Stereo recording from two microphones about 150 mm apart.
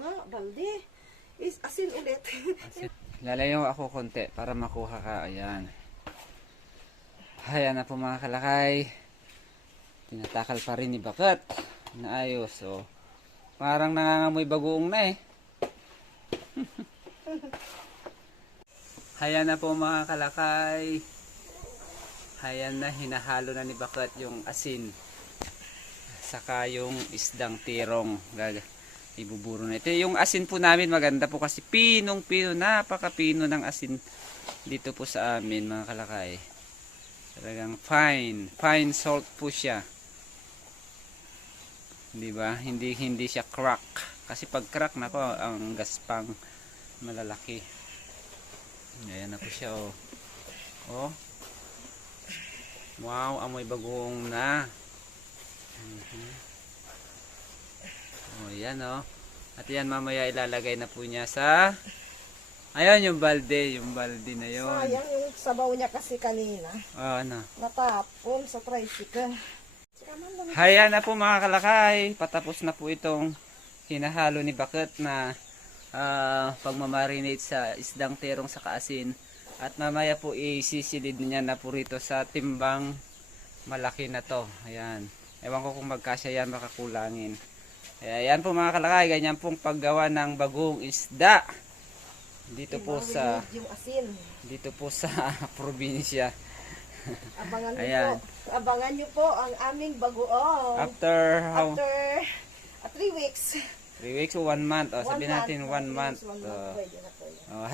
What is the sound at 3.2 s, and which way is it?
Speech, 20° right (ahead or behind).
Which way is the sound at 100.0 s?
25° right (ahead or behind).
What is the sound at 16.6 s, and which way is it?
Speech, 25° right (ahead or behind).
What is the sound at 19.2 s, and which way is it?
Speech, 15° left (ahead or behind).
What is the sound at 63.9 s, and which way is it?
Speech, 20° left (ahead or behind).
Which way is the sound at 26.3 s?
Centre (ahead or behind).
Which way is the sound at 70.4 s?
10° right (ahead or behind).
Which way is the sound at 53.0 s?
5° left (ahead or behind).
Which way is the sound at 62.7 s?
15° right (ahead or behind).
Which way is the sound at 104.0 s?
15° right (ahead or behind).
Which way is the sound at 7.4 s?
20° right (ahead or behind).